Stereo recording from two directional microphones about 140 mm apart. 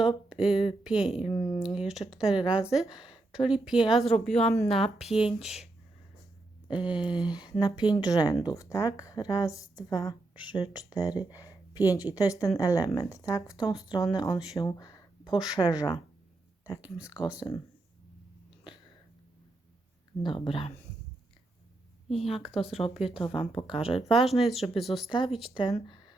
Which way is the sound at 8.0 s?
25° left (ahead or behind).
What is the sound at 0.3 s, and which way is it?
A woman's voice, 5° right (ahead or behind).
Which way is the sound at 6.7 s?
35° left (ahead or behind).